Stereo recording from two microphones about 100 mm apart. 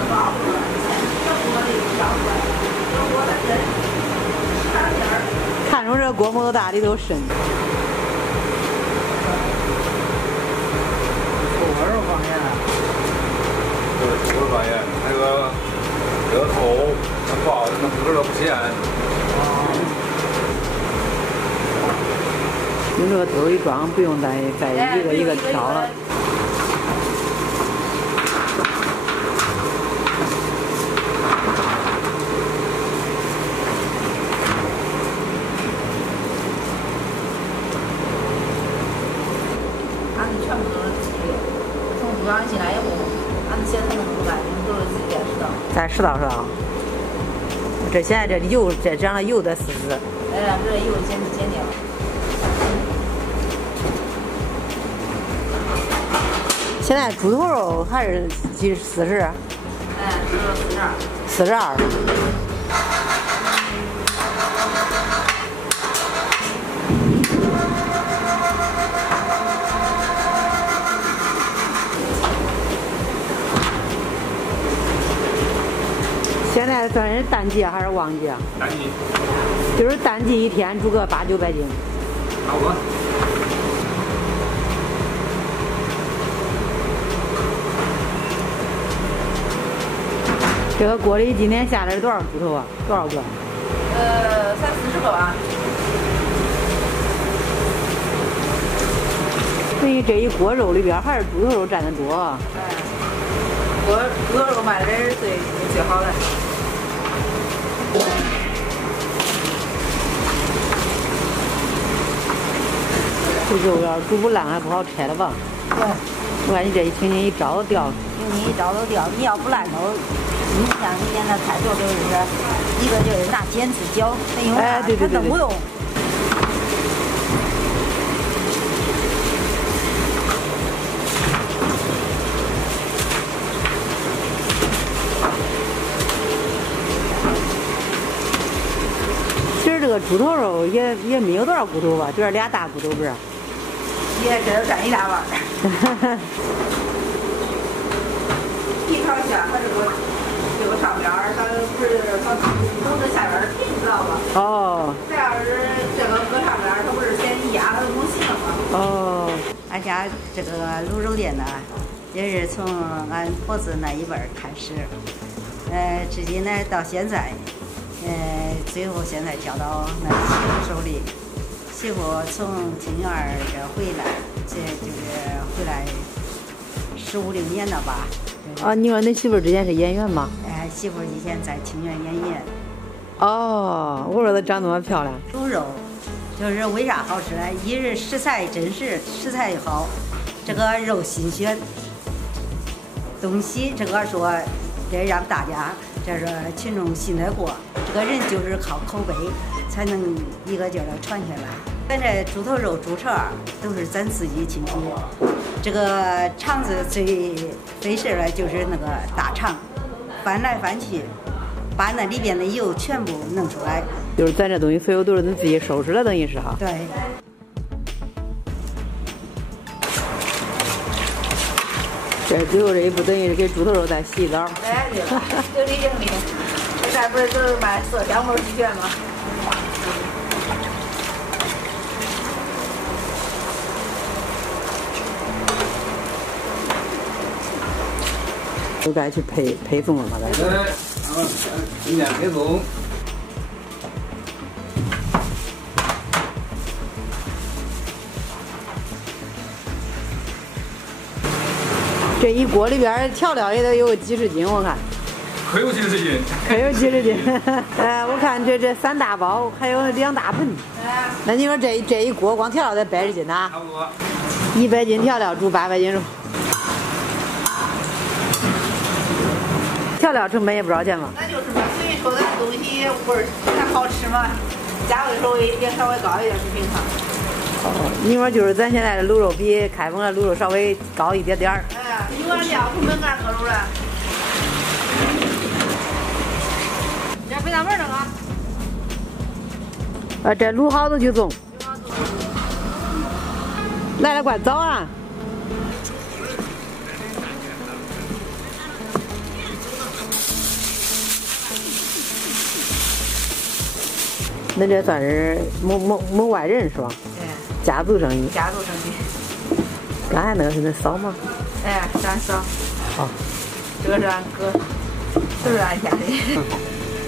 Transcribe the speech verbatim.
保护了中国的一个教会，中国的人上点儿。看出这国风都大的都深。我是方言。对，我是方言，那个这个头那报那自个儿都不显。用这个头一装，不用再再一个一个挑了。俺们全部都是自己的，从组长进来以后，俺们现在弄不干净，都是自己在拾到。在拾到是吧？这现在这油，这这样的油得死死。哎，这油剪剪掉。现在猪头肉还是几四十？哎，猪肉四十二。四十二。现在算是淡季还是旺季啊？淡季。就是淡季一天煮个八九百斤。差不多。这个锅里今天下的是多少猪头啊？多少个？呃，三四十个吧。所以这一锅肉里边还是猪头肉占的多。哎，锅猪头肉卖的是最最好的。这肉要是煮不烂还不好拆了吧？对。我看你这一轻轻一招都掉，轻轻一招都掉。你要不烂都。你像你现在菜做都是一个就是拿剪子绞，因为它它都不用。其实这个猪头肉也也没有多少骨头吧，就是俩大骨头不是？也这占一大半。一条线它这个。这个上边儿，它不是它弄在下边儿平，知道吧？哦。这要是这个搁上边儿，它不是先一压它就不行了吗？哦。俺家这个卤肉店呢，也是从俺婆子那一辈儿开始，呃，至今呢到现在 呃，最后现在调到那个媳妇手里。媳妇从金二这回来，这就是回来十五六年了吧。啊，你说恁媳妇之前是演员吗？哎，媳妇以前在清远演员。哦，我说她长那么漂亮。猪肉，就是为啥好吃呢？一是食材真实，食材好，这个肉新鲜。东西这个说，得让大家这是群众信得过。这个人就是靠口碑才能一个劲儿的传下来。咱这猪头肉、猪肠都是咱自己亲戚。这个肠子最费事的就是那个大肠，翻来翻去，把那里边的油全部弄出来。就是咱这东西所有都是咱自己收拾的，等于是哈。对。这最后这一步等于是给猪头肉再洗澡。哎，对了，就理整理。这咱不是都是卖色香味俱全吗？都该去配配送了吧？该。对，啊，今天配送。这一锅里边调料也得有几十斤，我看。可有几十斤。可有几十斤。呃，我看这这三大包，还有两大盆。那你说这这一锅光调料得百十斤呐？差不多。一百斤调料煮八百斤肉。调料成本也不少钱嘛。那就是嘛，所以说咱东西味儿它好吃嘛，价格稍微也稍微高一点是平常。哦，你说就是咱现在的卤肉比开封的卤肉稍微高一点点儿。哎，你说料成本干可多了。这肥大门那个。啊，这卤好都去送。来了，快走啊！恁这算是某某某外人是吧？对。家族生意。家族生意。刚才那个是恁嫂吗？哎，是俺嫂。好。这个是俺哥，都是俺家的。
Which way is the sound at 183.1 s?
5° left (ahead or behind).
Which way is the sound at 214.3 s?
15° left (ahead or behind).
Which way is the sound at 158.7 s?
10° left (ahead or behind).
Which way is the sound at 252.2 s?
15° left (ahead or behind).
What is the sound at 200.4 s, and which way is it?
Speech, centre (ahead or behind).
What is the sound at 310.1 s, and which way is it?
Speech, 25° left (ahead or behind).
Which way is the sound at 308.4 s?
5° right (ahead or behind).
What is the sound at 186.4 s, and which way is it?
Speech, centre (ahead or behind).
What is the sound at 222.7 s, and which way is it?
Speech, 30° left (ahead or behind).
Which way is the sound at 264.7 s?
10° left (ahead or behind).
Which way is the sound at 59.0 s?
15° right (ahead or behind).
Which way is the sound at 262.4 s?
10° right (ahead or behind).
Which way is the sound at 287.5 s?
5° left (ahead or behind).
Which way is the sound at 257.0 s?
15° left (ahead or behind).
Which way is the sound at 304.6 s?
10° left (ahead or behind).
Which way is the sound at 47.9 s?
10° left (ahead or behind).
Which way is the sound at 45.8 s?
15° left (ahead or behind).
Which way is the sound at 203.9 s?
Centre (ahead or behind).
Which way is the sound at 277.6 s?
10° left (ahead or behind).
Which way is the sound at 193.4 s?
Centre (ahead or behind).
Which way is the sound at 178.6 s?
10° left (ahead or behind).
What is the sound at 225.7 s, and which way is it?
Speech, centre (ahead or behind).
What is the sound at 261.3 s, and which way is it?
A woman's voice, 5° right (ahead or behind).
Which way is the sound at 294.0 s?
10° left (ahead or behind).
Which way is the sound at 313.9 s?
Centre (ahead or behind).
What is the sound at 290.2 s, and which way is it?
Speech, 15° left (ahead or behind).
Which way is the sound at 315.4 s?
5° right (ahead or behind).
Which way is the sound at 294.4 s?
15° left (ahead or behind).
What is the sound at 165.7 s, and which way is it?
Speech, 5° left (ahead or behind).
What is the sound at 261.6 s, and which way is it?
Speech, 20° right (ahead or behind).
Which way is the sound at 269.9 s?
15° left (ahead or behind).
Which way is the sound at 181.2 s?
5° left (ahead or behind).